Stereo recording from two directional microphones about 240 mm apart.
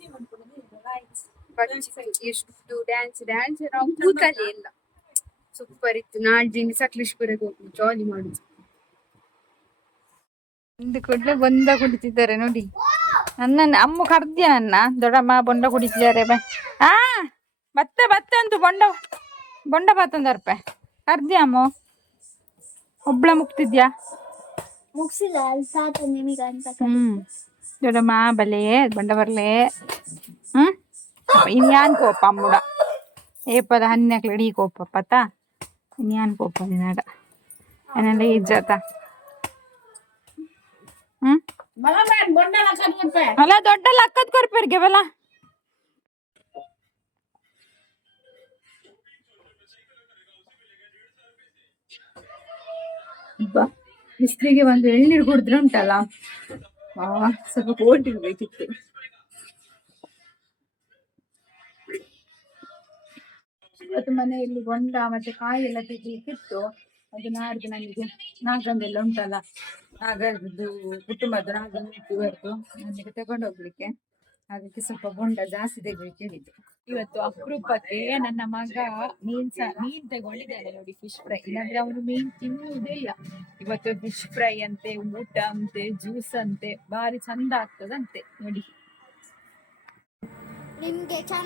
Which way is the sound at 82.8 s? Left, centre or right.
Centre.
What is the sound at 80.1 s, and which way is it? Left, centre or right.
Speech, left.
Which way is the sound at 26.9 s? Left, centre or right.
Centre.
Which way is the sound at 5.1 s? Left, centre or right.
Centre.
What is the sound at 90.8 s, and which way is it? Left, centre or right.
Speech, centre.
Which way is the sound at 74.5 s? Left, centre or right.
Centre.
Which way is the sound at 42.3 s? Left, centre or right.
Left.